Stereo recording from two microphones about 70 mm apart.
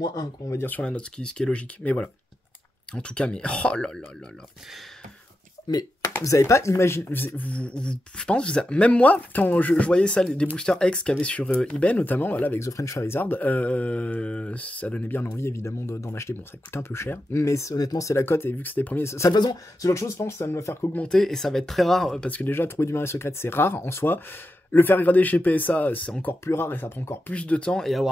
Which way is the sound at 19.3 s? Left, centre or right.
Left.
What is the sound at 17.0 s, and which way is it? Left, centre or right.
Speech, left.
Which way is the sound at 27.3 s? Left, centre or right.
Centre.